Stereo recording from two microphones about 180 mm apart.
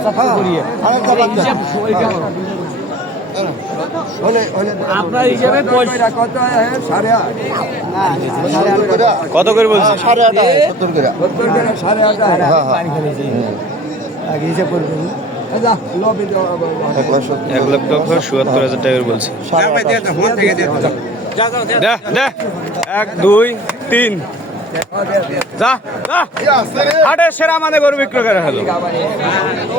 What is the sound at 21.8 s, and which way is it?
A man's voice, centre (ahead or behind).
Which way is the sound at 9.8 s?
40° right (ahead or behind).